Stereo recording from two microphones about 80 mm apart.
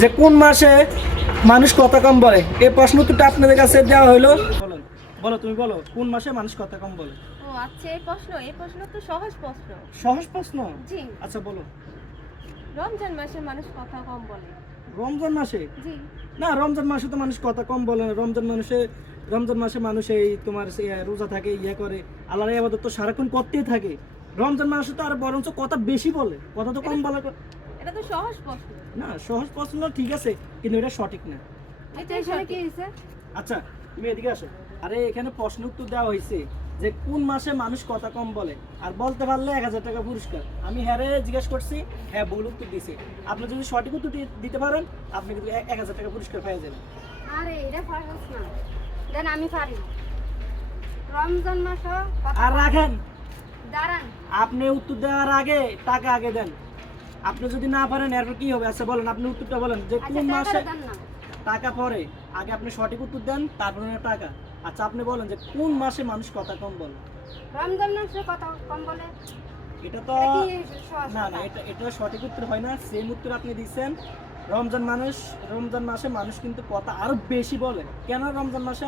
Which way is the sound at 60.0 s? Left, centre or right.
Right.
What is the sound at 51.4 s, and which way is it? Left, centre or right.
Speech, centre.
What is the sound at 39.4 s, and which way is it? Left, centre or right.
Speech, right.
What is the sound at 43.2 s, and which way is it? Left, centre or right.
Speech, right.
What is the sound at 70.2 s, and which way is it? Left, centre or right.
Speech, right.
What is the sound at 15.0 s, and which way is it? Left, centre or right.
A man's voice, right.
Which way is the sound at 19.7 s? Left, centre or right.
Right.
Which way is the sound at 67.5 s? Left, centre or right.
Right.